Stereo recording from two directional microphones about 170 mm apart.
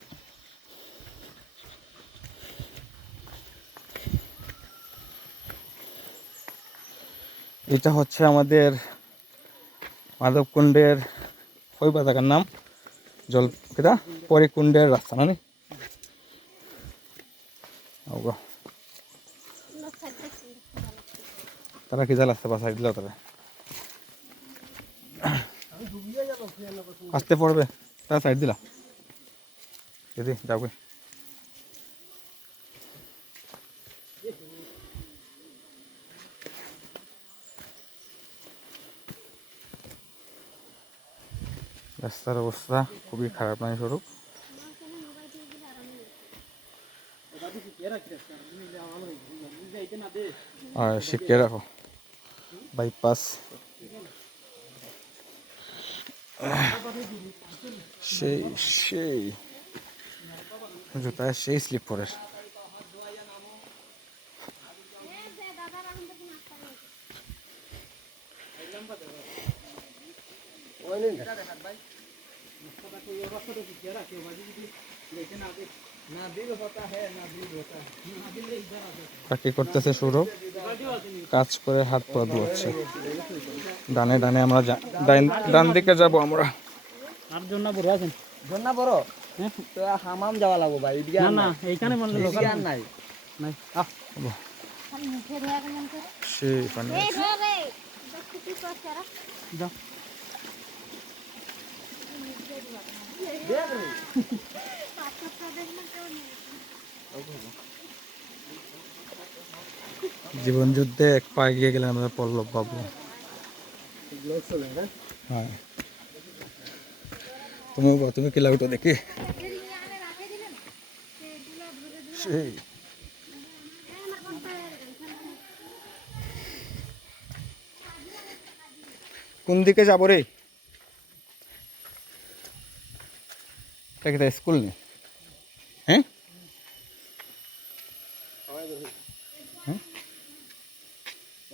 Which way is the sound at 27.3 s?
20° left (ahead or behind).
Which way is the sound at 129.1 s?
65° left (ahead or behind).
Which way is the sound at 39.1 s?
85° right.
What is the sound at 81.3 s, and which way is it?
Speech, 30° left (ahead or behind).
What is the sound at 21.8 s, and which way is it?
Speech, 35° left (ahead or behind).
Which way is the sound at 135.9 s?
80° left.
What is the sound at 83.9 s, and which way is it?
Speech, 30° left (ahead or behind).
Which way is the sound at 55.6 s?
35° left (ahead or behind).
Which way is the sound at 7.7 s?
20° left (ahead or behind).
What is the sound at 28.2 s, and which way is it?
Speech, 45° left (ahead or behind).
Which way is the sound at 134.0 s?
50° left (ahead or behind).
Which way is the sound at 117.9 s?
75° left (ahead or behind).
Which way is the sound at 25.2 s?
25° left (ahead or behind).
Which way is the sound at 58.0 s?
20° left (ahead or behind).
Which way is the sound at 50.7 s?
30° left (ahead or behind).